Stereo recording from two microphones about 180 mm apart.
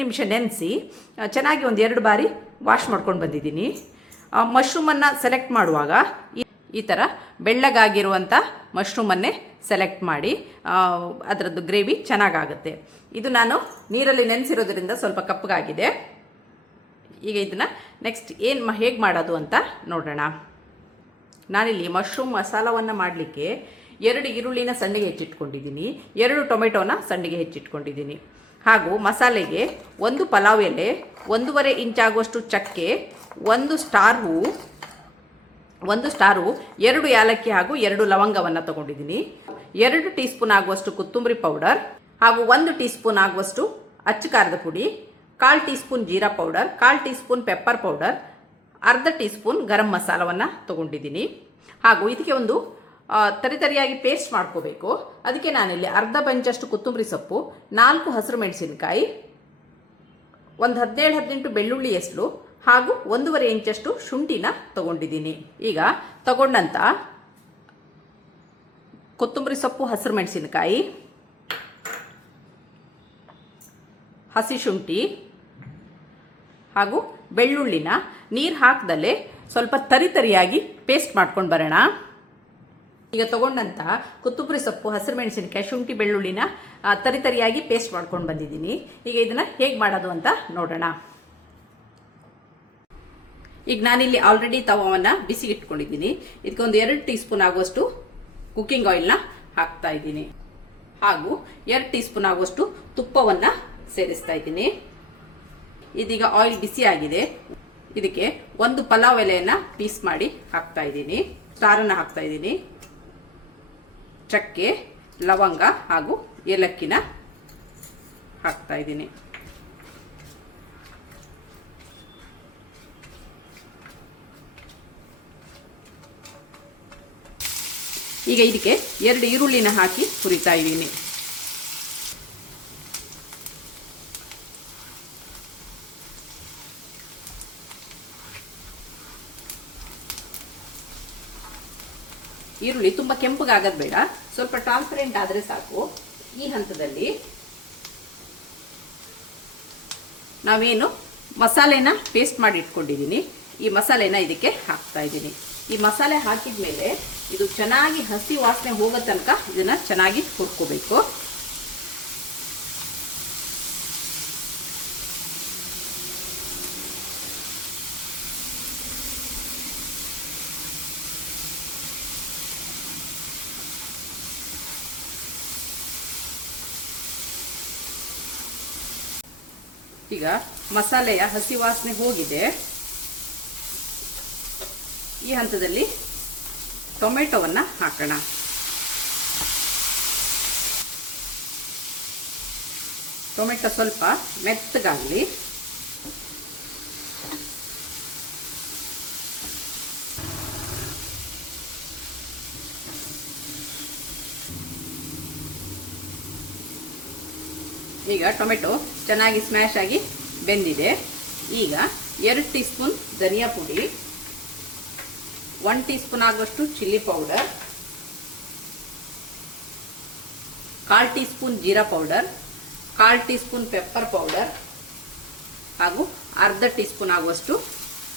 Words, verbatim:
ನಿಮಿಷ ನೆನೆಸಿ ಚೆನ್ನಾಗಿ ಒಂದು ಎರಡು ಬಾರಿ ವಾಶ್ ಮಾಡ್ಕೊಂಡು ಬಂದಿದ್ದೀನಿ. ಮಶ್ರೂಮನ್ನು ಸೆಲೆಕ್ಟ್ ಮಾಡುವಾಗ ಈ ಥರ ಬೆಳ್ಳಗಾಗಿರುವಂಥ ಮಶ್ರೂಮನ್ನೇ ಸೆಲೆಕ್ಟ್ ಮಾಡಿ ಅದರದ್ದು ಗ್ರೇವಿ ಚೆನ್ನಾಗಾಗುತ್ತೆ. ಇದು ನಾನು ನೀರಲ್ಲಿ ನೆನೆಸಿರೋದ್ರಿಂದ ಸ್ವಲ್ಪ ಕಪ್ಪಗಾಗಿದೆ. ಈಗ ಇದನ್ನು ನೆಕ್ಸ್ಟ್ ಏನು ಹೇಗೆ ಮಾಡೋದು ಅಂತ ನೋಡೋಣ. ನಾನಿಲ್ಲಿ ಮಶ್ರೂಮ್ ಮಸಾಲವನ್ನು ಮಾಡಲಿಕ್ಕೆ ಎರಡು ಈರುಳ್ಳಿನ ಸಣ್ಣಗೆ ಹೆಚ್ಚಿಟ್ಕೊಂಡಿದ್ದೀನಿ, ಎರಡು ಟೊಮೆಟೊನ ಸಣ್ಣಗೆ ಹೆಚ್ಚಿಟ್ಕೊಂಡಿದ್ದೀನಿ. ಹಾಗೂ ಮಸಾಲೆಗೆ ಒಂದು ಪಲಾವ್ ಎಲೆ, ಒಂದೂವರೆ ಇಂಚಾಗುವಷ್ಟು ಚಕ್ಕೆ, ಒಂದು ಸ್ಟಾರ್ ಹೂವು ಒಂದು ಸ್ಟಾರು ಎರಡು ಯಾಲಕ್ಕಿ ಹಾಗೂ ಎರಡು ಲವಂಗವನ್ನು ತಗೊಂಡಿದ್ದೀನಿ. ಎರಡು ಟೀ ಸ್ಪೂನ್ ಆಗುವಷ್ಟು ಕೊತ್ತಂಬರಿ ಪೌಡರ್ ಹಾಗೂ ಒಂದು ಟೀ ಸ್ಪೂನ್ ಆಗುವಷ್ಟು ಅಚ್ಚ ಖಾರದ ಪುಡಿ, ಕಾಲು ಟೀ ಸ್ಪೂನ್ ಜೀರಾ ಪೌಡರ್, ಕಾಲು ಟೀ ಸ್ಪೂನ್ ಪೆಪ್ಪರ್ ಪೌಡರ್, ಅರ್ಧ ಟೀ ಸ್ಪೂನ್ ಗರಂ ಮಸಾಲವನ್ನು ತಗೊಂಡಿದ್ದೀನಿ. ಹಾಗೂ ಇದಕ್ಕೆ ಒಂದು ತರಿತರಿಯಾಗಿ ಪೇಸ್ಟ್ ಮಾಡ್ಕೋಬೇಕು. ಅದಕ್ಕೆ ನಾನಿಲ್ಲಿ ಅರ್ಧ ಬಂಚಷ್ಟು ಕೊತ್ತಂಬರಿ ಸೊಪ್ಪು, ನಾಲ್ಕು ಹಸಿರು ಮೆಣಸಿನಕಾಯಿ, ಒಂದು ಹದಿನೇಳು ಹದಿನೆಂಟು ಬೆಳ್ಳುಳ್ಳಿ ಎಸಳು ಹಾಗೂ ಒಂದೂವರೆ ಇಂಚಷ್ಟು ಶುಂಠಿನ ತಗೊಂಡಿದ್ದೀನಿ. ಈಗ ತಗೊಂಡಂಥ ಕೊತ್ತಂಬರಿ ಸೊಪ್ಪು, ಹಸಿರು ಮೆಣಸಿನಕಾಯಿ, ಹಸಿ ಶುಂಠಿ ಹಾಗೂ ಬೆಳ್ಳುಳ್ಳಿನ ನೀರು ಹಾಕದಲ್ಲೇ ಸ್ವಲ್ಪ ತರಿತರಿಯಾಗಿ ಪೇಸ್ಟ್ ಮಾಡ್ಕೊಂಡು ಬರೋಣ. ಈಗ ತಗೊಂಡಂಥ ಕೊತ್ತಂಬರಿ ಸೊಪ್ಪು, ಹಸಿರು ಮೆಣಸಿನಕಾಯಿ, ಶುಂಠಿ, ಬೆಳ್ಳುಳ್ಳಿನ ತರಿತರಿಯಾಗಿ ಪೇಸ್ಟ್ ಮಾಡ್ಕೊಂಡು ಬಂದಿದ್ದೀನಿ. ಈಗ ಇದನ್ನು ಹೇಗೆ ಮಾಡೋದು ಅಂತ ನೋಡೋಣ. ಈಗ ನಾನಿಲ್ಲಿ ಆಲ್ರೆಡಿ ತವವನ್ನು ಬಿಸಿಗೆ ಇಟ್ಕೊಂಡಿದ್ದೀನಿ. ಇದಕ್ಕೊಂದು ಎರಡು ಟೀ ಸ್ಪೂನ್ ಆಗುವಷ್ಟು ಕುಕ್ಕಿಂಗ್ ಆಯಿಲ್ನ ಹಾಕ್ತಾ ಇದ್ದೀನಿ ಹಾಗೂ ಎರಡು ಟೀ ಸ್ಪೂನ್ ಆಗುವಷ್ಟು ತುಪ್ಪವನ್ನು ಸೇರಿಸ್ತಾ ಇದ್ದೀನಿ. ಇದೀಗ ಆಯಿಲ್ ಬಿಸಿ ಆಗಿದೆ. ಇದಕ್ಕೆ ಒಂದು ಪಲಾವ್ ಎಲೆಯನ್ನು ಪೀಸ್ ಮಾಡಿ ಹಾಕ್ತಾ ಇದ್ದೀನಿ, ಸ್ಟಾರನ್ನು ಹಾಕ್ತಾ ಇದ್ದೀನಿ, ಚಕ್ಕೆ, ಲವಂಗ ಹಾಗೂ ಏಲಕ್ಕಿನ ಹಾಕ್ತಾ ಇದ್ದೀನಿ. ಈಗ ಇದಕ್ಕೆ ಎರಡು ಈರುಳ್ಳಿನ ಹಾಕಿ ಹುರಿತಾ ಇದ್ದೀನಿ. ಈರುಳ್ಳಿ ತುಂಬ ಕೆಂಪಗಾಗದ್ ಬೇಡ, ಸ್ವಲ್ಪ ಟ್ರಾನ್ಸ್ಪರೆಂಟ್ ಆದರೆ ಸಾಕು. ಈ ಹಂತದಲ್ಲಿ ನಾವೇನು ಮಸಾಲೆನ ಪೇಸ್ಟ್ ಮಾಡಿ ಇಟ್ಕೊಂಡಿದ್ದೀನಿ, ಈ ಮಸಾಲೆನ ಇದಕ್ಕೆ ಹಾಕ್ತಾ ಇದ್ದೀನಿ. ಈ ಮಸಾಲೆ ಹಾಕಿದ ಮೇಲೆ ಇದು ಚೆನ್ನಾಗಿ ಹಸಿ ವಾಸನೆ ಹೋಗೋ ತನಕ ಇದನ್ನು ಚೆನ್ನಾಗಿ ಹುರ್ಕೋಬೇಕು. ಈಗ ಮಸಾಲೆಯ ಹಸಿ ವಾಸನೆ ಹೋಗಿದೆ. ಈ ಹಂತದಲ್ಲಿ ಟೊಮೆಟೊವನ್ನು ಹಾಕೋಣ. ಟೊಮೆಟೊ ಸ್ವಲ್ಪ ಮೆತ್ತಗಾಗಲಿ. ಈಗ ಟೊಮೆಟೊ ಚೆನ್ನಾಗಿ ಸ್ಮ್ಯಾಶ್ ಆಗಿ ಬೆಂದಿದೆ. ಈಗ ಎರಡು ಟೀ ಸ್ಪೂನ್ ಧನಿಯಾ ಪುಡಿ, ಒನ್ ಟೀ ಸ್ಪೂನ್ ಆಗುವಷ್ಟು ಚಿಲ್ಲಿ ಪೌಡರ್, ಕಾಲು ಟೀ ಸ್ಪೂನ್ ಜೀರಾ ಪೌಡರ್, ಕಾಲು ಟೀ ಸ್ಪೂನ್ ಪೆಪ್ಪರ್ ಪೌಡರ್ ಹಾಗೂ ಅರ್ಧ ಟೀ ಸ್ಪೂನ್ ಆಗುವಷ್ಟು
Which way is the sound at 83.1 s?
20° left (ahead or behind).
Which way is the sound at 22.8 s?
15° right (ahead or behind).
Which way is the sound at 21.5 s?
Centre (ahead or behind).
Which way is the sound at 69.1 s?
Centre (ahead or behind).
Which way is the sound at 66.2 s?
5° left (ahead or behind).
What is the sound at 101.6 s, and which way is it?
A woman's voice, 65° left (ahead or behind).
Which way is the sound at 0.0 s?
Centre (ahead or behind).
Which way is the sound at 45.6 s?
15° right (ahead or behind).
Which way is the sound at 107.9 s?
60° left (ahead or behind).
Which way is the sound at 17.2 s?
Centre (ahead or behind).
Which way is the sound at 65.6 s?
10° right (ahead or behind).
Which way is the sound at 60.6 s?
20° left (ahead or behind).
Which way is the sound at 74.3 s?
10° left (ahead or behind).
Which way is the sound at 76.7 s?
10° left (ahead or behind).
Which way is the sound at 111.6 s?
60° left (ahead or behind).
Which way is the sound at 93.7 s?
60° left (ahead or behind).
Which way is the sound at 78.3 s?
Centre (ahead or behind).